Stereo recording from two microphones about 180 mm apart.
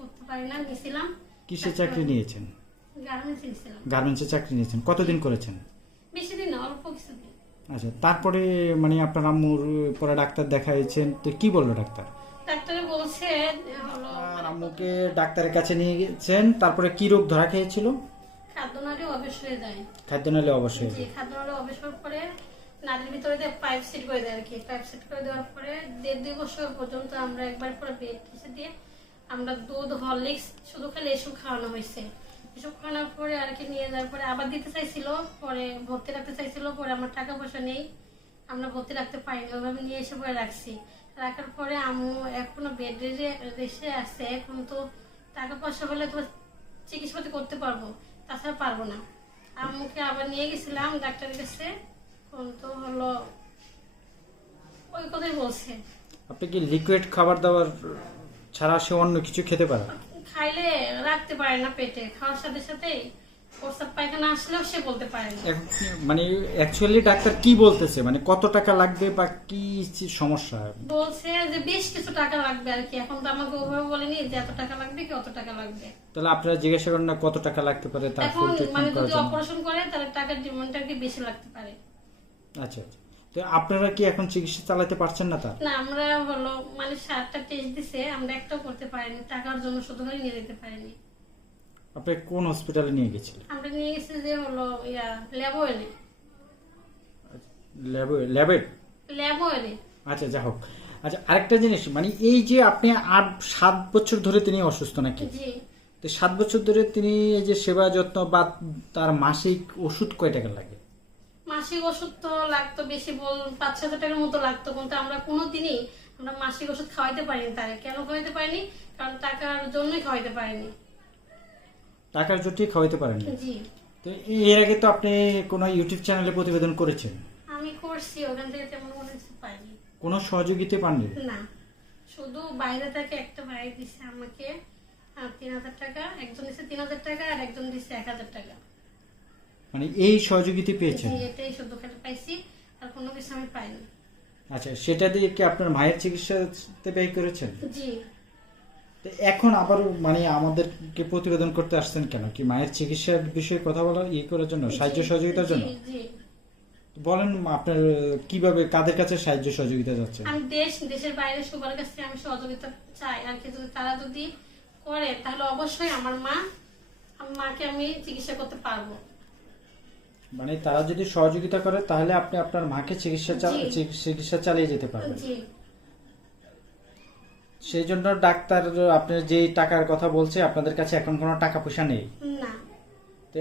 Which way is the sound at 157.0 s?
40° left (ahead or behind).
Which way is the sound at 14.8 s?
35° left (ahead or behind).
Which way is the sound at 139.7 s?
40° left (ahead or behind).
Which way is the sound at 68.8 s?
35° left (ahead or behind).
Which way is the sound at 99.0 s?
5° right (ahead or behind).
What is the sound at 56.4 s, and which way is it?
Speech, 35° left (ahead or behind).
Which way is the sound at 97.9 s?
35° left (ahead or behind).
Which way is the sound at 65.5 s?
30° left (ahead or behind).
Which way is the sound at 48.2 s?
Centre (ahead or behind).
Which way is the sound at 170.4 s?
35° left (ahead or behind).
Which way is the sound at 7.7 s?
40° left (ahead or behind).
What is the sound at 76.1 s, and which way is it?
Speech, 35° left (ahead or behind).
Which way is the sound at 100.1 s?
40° left (ahead or behind).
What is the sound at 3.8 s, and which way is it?
Speech, 40° left (ahead or behind).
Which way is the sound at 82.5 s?
40° left (ahead or behind).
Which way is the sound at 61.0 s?
5° right (ahead or behind).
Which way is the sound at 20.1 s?
35° left (ahead or behind).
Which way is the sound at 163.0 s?
Centre (ahead or behind).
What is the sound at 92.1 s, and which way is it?
Speech, 40° left (ahead or behind).